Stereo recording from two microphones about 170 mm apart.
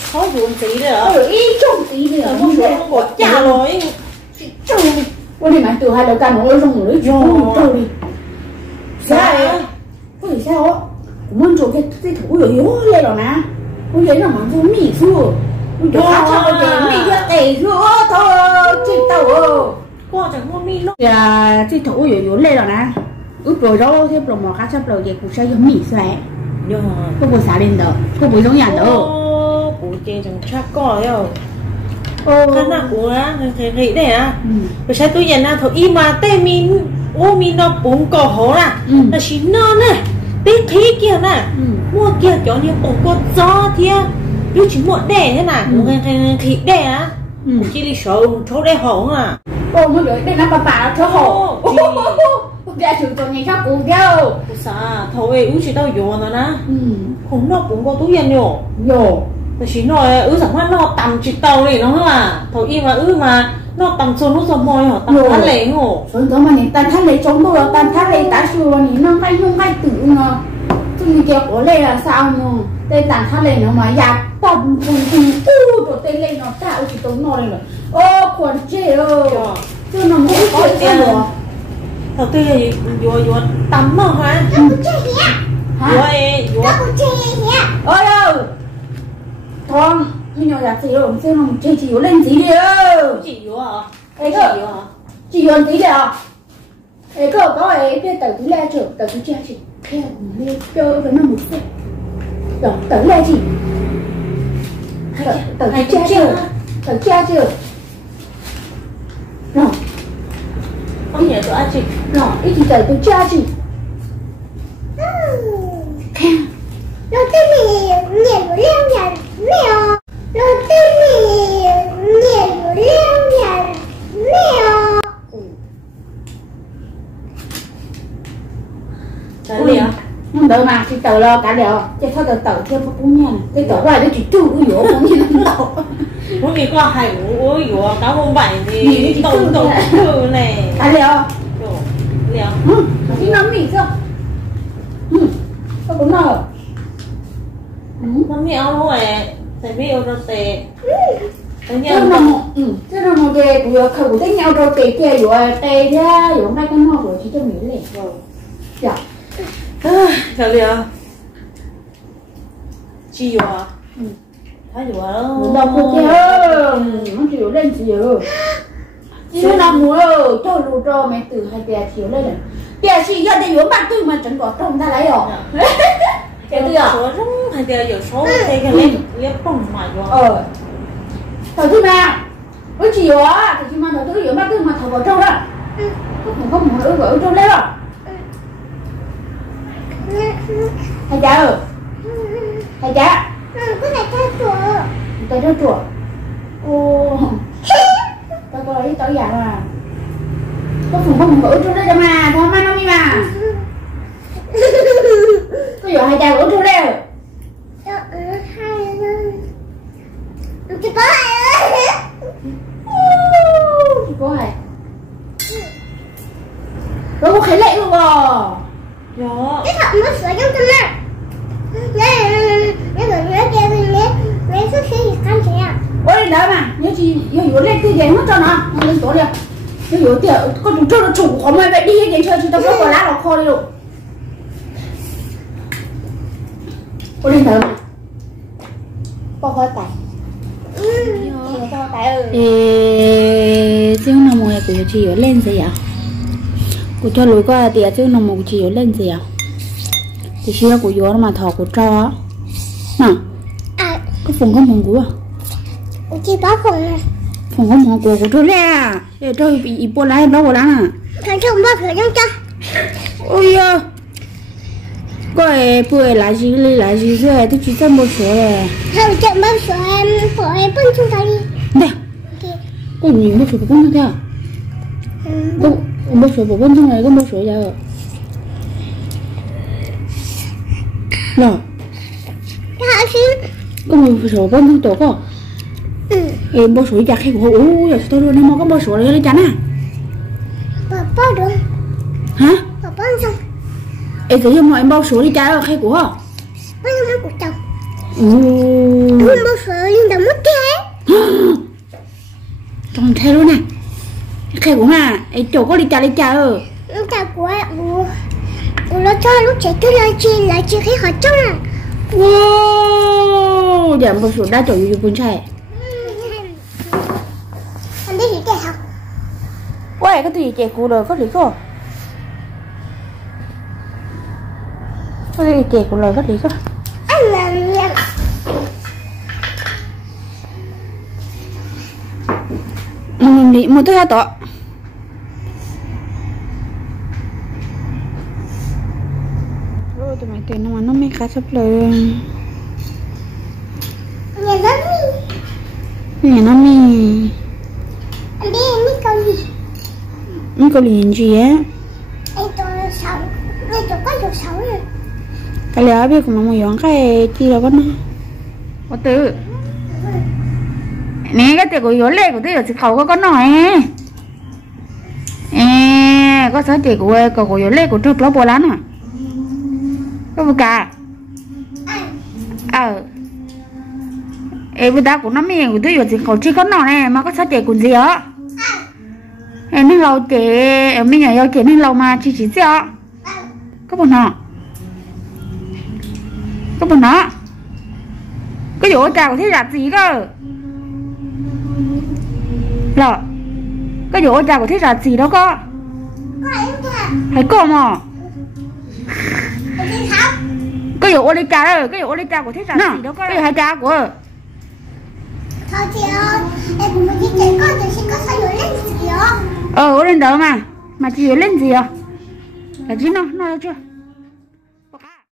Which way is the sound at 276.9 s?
10° right (ahead or behind).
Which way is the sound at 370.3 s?
Centre (ahead or behind).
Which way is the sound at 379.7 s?
5° right (ahead or behind).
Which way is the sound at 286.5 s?
15° right (ahead or behind).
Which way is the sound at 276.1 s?
25° right (ahead or behind).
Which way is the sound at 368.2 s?
10° right (ahead or behind).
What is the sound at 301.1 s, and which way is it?
Throat clearing, 10° right (ahead or behind).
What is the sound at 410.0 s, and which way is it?
A woman's voice, centre (ahead or behind).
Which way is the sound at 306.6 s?
25° left (ahead or behind).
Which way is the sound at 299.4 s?
15° left (ahead or behind).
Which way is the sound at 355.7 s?
10° right (ahead or behind).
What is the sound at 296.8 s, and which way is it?
Speech, 20° left (ahead or behind).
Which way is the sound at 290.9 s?
20° left (ahead or behind).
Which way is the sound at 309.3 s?
20° left (ahead or behind).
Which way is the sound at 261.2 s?
25° left (ahead or behind).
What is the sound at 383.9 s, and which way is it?
A woman's voice, 5° right (ahead or behind).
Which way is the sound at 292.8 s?
20° left (ahead or behind).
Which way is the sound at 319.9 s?
15° right (ahead or behind).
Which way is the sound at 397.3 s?
5° right (ahead or behind).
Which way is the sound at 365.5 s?
Centre (ahead or behind).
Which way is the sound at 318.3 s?
Centre (ahead or behind).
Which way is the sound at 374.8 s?
Centre (ahead or behind).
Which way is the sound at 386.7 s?
5° right (ahead or behind).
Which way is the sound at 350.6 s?
10° right (ahead or behind).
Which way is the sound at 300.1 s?
15° left (ahead or behind).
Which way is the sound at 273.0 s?
10° right (ahead or behind).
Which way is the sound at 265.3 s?
20° right (ahead or behind).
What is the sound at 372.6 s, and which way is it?
A woman's voice, centre (ahead or behind).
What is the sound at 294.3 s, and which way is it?
A woman's voice, 15° right (ahead or behind).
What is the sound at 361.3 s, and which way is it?
A woman's voice, centre (ahead or behind).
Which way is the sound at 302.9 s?
10° right (ahead or behind).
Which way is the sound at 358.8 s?
5° left (ahead or behind).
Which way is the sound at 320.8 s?
15° right (ahead or behind).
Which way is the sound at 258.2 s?
20° right (ahead or behind).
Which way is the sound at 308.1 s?
25° left (ahead or behind).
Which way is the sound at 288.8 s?
5° right (ahead or behind).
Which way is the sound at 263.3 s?
20° right (ahead or behind).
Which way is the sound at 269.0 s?
20° left (ahead or behind).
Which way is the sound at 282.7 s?
20° left (ahead or behind).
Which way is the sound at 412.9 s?
5° right (ahead or behind).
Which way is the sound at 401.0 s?
Centre (ahead or behind).